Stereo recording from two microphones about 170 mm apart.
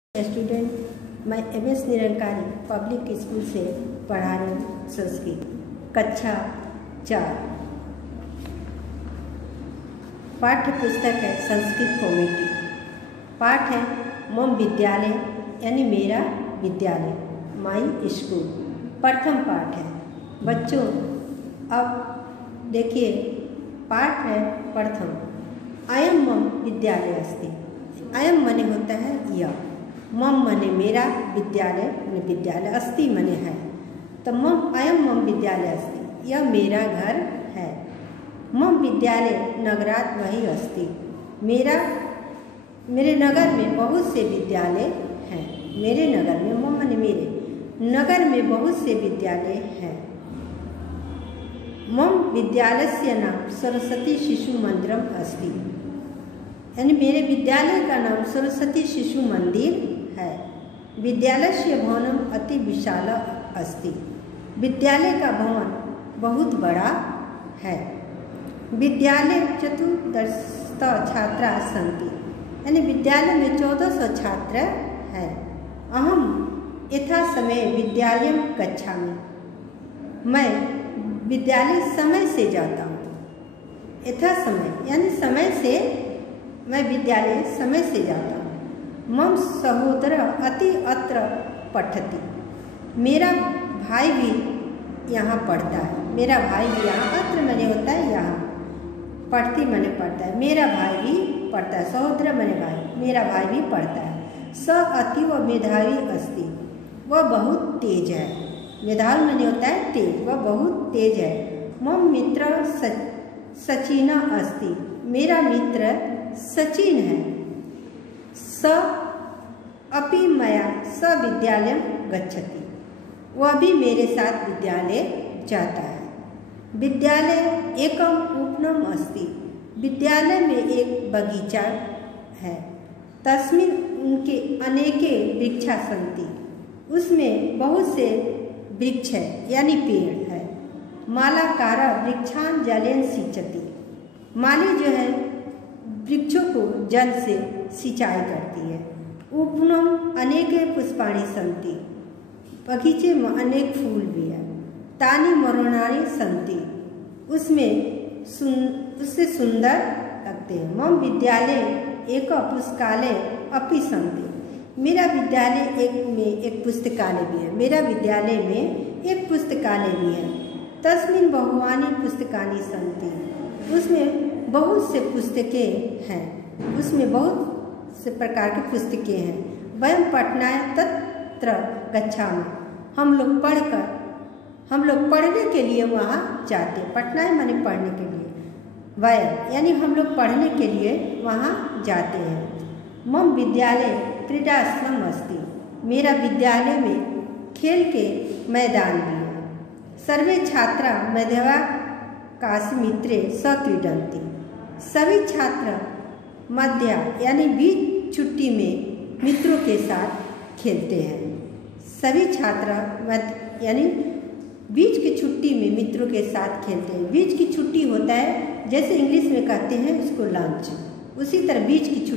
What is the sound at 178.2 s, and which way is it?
A woman's voice, 50° left (ahead or behind).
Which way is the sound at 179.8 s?
50° left (ahead or behind).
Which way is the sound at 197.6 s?
50° left (ahead or behind).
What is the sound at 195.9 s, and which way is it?
A woman's voice, 45° left (ahead or behind).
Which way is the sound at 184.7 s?
50° left (ahead or behind).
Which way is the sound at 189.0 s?
50° left (ahead or behind).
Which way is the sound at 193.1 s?
45° left (ahead or behind).